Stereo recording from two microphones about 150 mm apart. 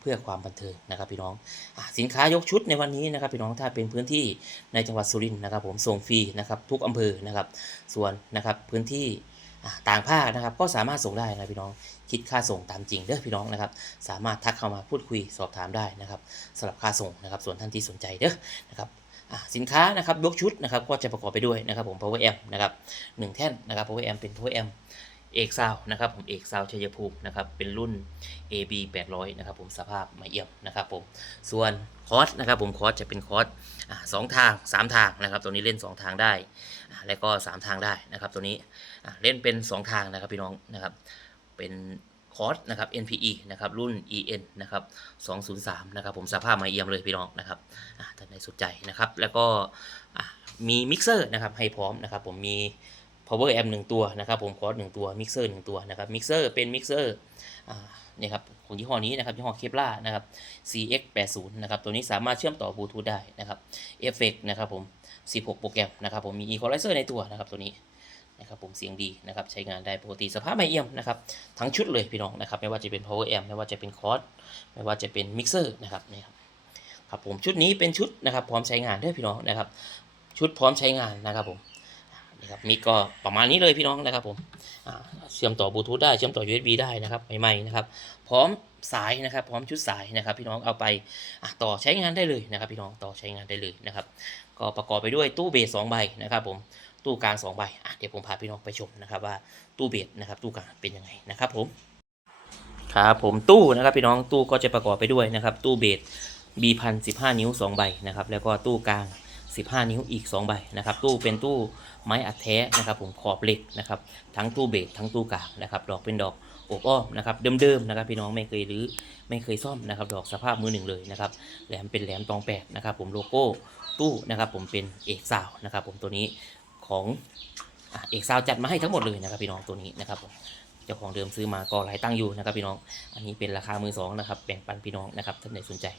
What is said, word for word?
เพื่อความบันเทิงนะครับพี่น้องสินค้ายกชุดในวันนี้นะครับพี่น้องถ้าเป็นพื้นที่ในจังหวัดสุรินทร์นะครับผมส่งฟรีนะครับทุกอำเภอนะครับส่วนนะครับพื้นที่ต่างภาคนะครับก็สามารถส่งได้นะพี่น้องคิดค่าส่งตามจริงเด้อพี่น้องนะครับสามารถทักเข้ามาพูดคุยสอบถามได้นะครับสำหรับค่าส่งนะครับส่วนท่านที่สนใจเด้อนะครับสินค้านะครับยกชุดนะครับก็จะประกอบไปด้วยนะครับผม power amp นะครับหนึ่งแท่นนะครับ power amp เป็น power amp เอกซาวนะครับผมเอกซาวชัยภูมินะครับเป็นรุ่น เอ บี แปดร้อยนะครับผมสภาพไม่เอี่ยมนะครับผมส่วนคอร์สนะครับผมคอร์สจะเป็นคอร์สสองทางสามทางนะครับตัวนี้เล่นสองทางได้แล้วก็สามทางได้นะครับตัวนี้เล่นเป็นสองทางนะครับพี่น้องนะครับเป็นคอร์สนะครับ เอ็น พี อี นะครับรุ่น อี เอ็น นะครับสองศูนย์สามนะครับผมสภาพไม่เอี่ยมเลยพี่น้องนะครับท่านใดสนใจนะครับแล้วก็มีมิกเซอร์นะครับให้พร้อมนะครับผมมีpower amp หนึ่งตัวนะครับผมคอร์สหนึ่งตัวมิกเซอร์หนึ่งตัวนะครับมิกเซอร์เป็นมิกเซอร์อ่าเนี่ยครับของยี่ห้อนี้นะครับยี่ห้อเคปล่านะครับ ซี เอ็กซ์ แปดสิบ นะครับตัวนี้สามารถเชื่อมต่อบลูทูธได้นะครับเอฟเฟกต์นะครับผมสิบหกโปรแกรมนะครับผมมีอีควอไลเซอร์ในตัวนะครับตัวนี้นะครับผมเสียงดีนะครับใช้งานได้ปกติสภาพไม่เอี่ยมนะครับทั้งชุดเลยพี่น้องนะครับไม่ว่าจะเป็น power amp ไม่ว่าจะเป็นคอร์สไม่ว่าจะเป็นมิกเซอร์นะครับนี่ครับครับผมชุดนี้เป็นชุดนะครับพร้อมใช้งานด้วยพี่น้องนะครับชุดพร้อมใช้งานนะครับผมนะครับมีก็ประมาณนี้เลยพี่น้องนะครับผมเชื่อมต่อบลูทูธได้เชื่อมต่อ ยู เอส บี ได้นะครับใหม่ๆนะครับพร้อมสายนะครับพร้อมชุดสายนะครับพี่น้องเอาไปต่อใช้งานได้เลยนะครับพี่น้องต่อใช้งานได้เลยนะครับก็ประกอบไปด้วยตู้เบสสองใบนะครับผมตู้กลางสองใบเดี๋ยวผมพาพี่น้องไปชมนะครับว่าตู้เบสนะครับตู้กลางเป็นยังไงนะครับผมครับผมตู้นะครับพี่น้องตู้ก็จะประกอบไปด้วยนะครับตู้เบส บี พัน สิบห้านิ้วสองใบนะครับแล้วก็ตู้กลางสิบห้านิ้วอีกสองใบนะครับตู้เป็นตู้ไม้อัดแท้นะครับผมขอบเหล็กนะครับทั้งตู้เบสทั้งตู้กลางนะครับดอกเป็นดอกอบอ้อมนะครับเดิมๆนะครับพี่น้องไม่เคยรื้อไม่เคยซ่อมนะครับดอกสภาพมือหนึ่งเลยนะครับแหลมเป็นแหลมตองแปดนะครับผมโลโก้ตู้นะครับผมเป็นเอกซาวนะครับผมตัวนี้ของเอกซาวจัดมาให้ทั้งหมดเลยนะครับพี่น้องตัวนี้นะครับผมเจ้าของเดิมซื้อมาก็หลายตั้งอยู่นะครับพี่น้องอันนี้เป็นราคามือสองนะครับแบ่งปันพี่น้องนะครับท่านใดสนใจ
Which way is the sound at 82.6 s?
20° left (ahead or behind).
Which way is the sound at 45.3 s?
10° left (ahead or behind).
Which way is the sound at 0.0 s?
15° left (ahead or behind).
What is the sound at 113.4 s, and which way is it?
Speech, 5° right (ahead or behind).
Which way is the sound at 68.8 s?
10° left (ahead or behind).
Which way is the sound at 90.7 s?
20° left (ahead or behind).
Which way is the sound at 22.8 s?
15° left (ahead or behind).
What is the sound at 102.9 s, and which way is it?
Speech, 5° right (ahead or behind).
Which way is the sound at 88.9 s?
15° left (ahead or behind).